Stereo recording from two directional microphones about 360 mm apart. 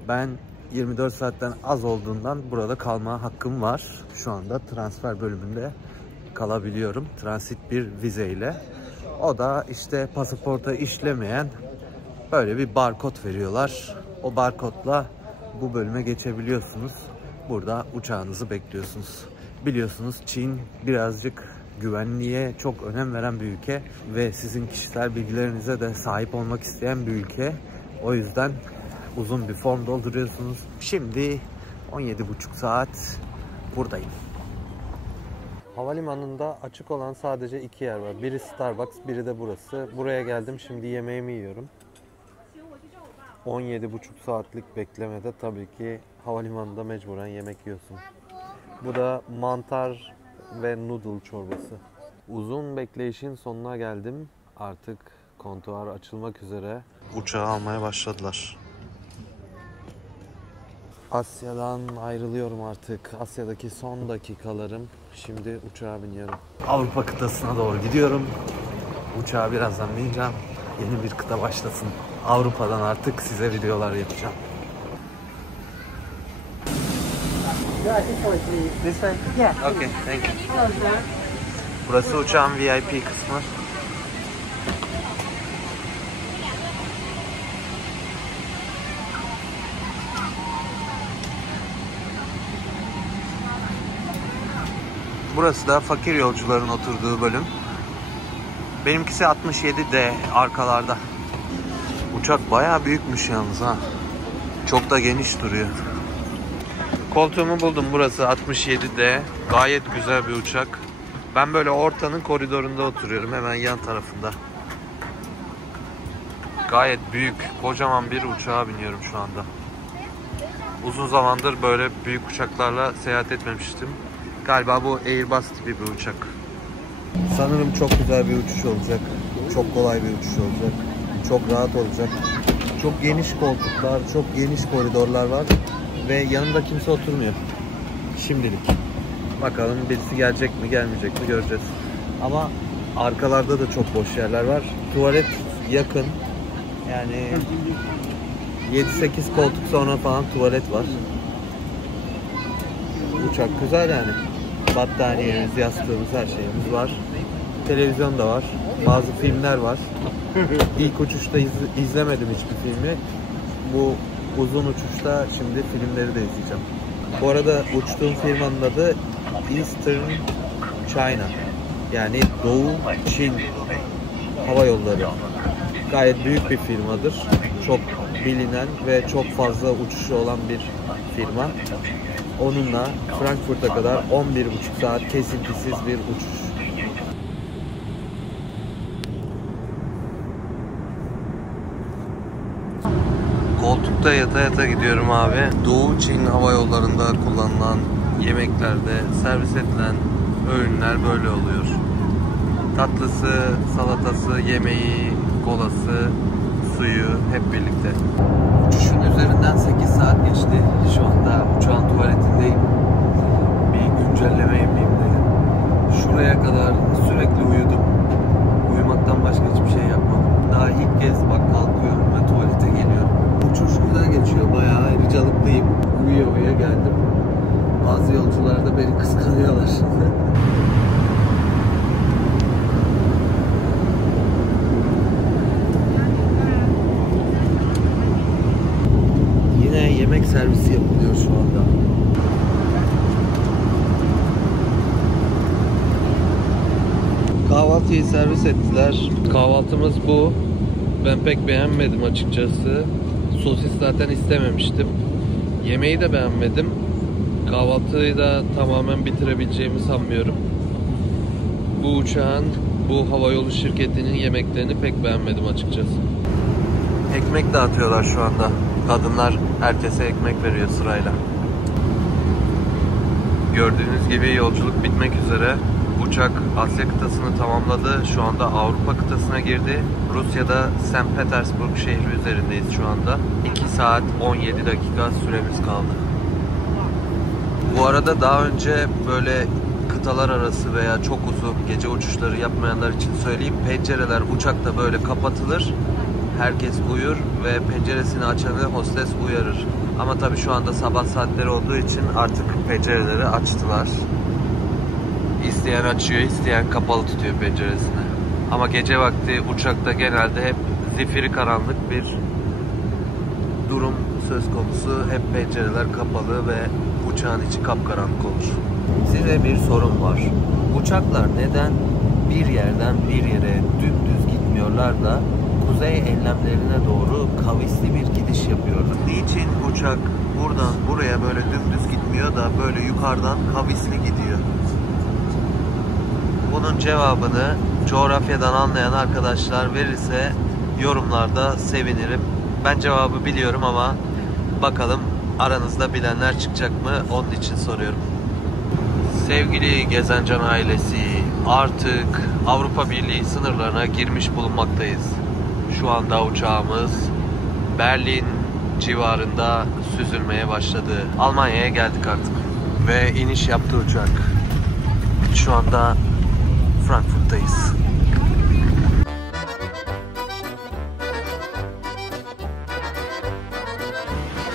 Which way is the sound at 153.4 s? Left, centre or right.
Centre.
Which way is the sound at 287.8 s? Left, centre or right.
Centre.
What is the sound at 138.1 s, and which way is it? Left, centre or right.
Speech, left.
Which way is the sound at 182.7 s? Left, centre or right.
Centre.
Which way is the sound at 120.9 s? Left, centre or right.
Centre.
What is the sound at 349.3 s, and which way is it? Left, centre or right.
Speech, centre.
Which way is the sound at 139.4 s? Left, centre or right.
Centre.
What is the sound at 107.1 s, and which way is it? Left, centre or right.
Speech, centre.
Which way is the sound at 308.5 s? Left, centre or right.
Centre.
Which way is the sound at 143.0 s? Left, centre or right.
Centre.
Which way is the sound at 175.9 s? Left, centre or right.
Centre.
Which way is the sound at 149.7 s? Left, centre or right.
Centre.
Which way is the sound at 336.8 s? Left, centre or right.
Centre.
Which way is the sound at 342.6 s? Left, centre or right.
Centre.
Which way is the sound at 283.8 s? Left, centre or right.
Centre.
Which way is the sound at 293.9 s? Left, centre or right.
Centre.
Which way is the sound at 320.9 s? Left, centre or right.
Centre.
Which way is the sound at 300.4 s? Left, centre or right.
Centre.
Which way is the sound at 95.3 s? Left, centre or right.
Centre.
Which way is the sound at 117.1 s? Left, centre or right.
Centre.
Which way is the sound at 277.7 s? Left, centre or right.
Centre.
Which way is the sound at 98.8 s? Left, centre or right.
Centre.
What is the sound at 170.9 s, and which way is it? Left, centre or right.
Speech, centre.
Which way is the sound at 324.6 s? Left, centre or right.
Centre.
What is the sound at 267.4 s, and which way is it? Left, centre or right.
Speech, centre.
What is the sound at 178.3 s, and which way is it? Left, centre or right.
Speech, centre.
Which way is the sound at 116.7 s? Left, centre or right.
Centre.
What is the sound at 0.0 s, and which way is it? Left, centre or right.
A man's voice, centre.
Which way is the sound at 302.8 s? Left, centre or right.
Centre.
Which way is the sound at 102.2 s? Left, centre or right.
Centre.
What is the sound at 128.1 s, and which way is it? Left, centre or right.
Speech, centre.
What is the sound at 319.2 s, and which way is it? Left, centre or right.
Speech, centre.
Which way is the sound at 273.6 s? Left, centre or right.
Centre.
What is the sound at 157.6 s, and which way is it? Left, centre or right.
Speech, centre.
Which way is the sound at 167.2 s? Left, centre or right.
Centre.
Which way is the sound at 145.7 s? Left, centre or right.
Centre.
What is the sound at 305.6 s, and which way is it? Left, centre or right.
Speech, centre.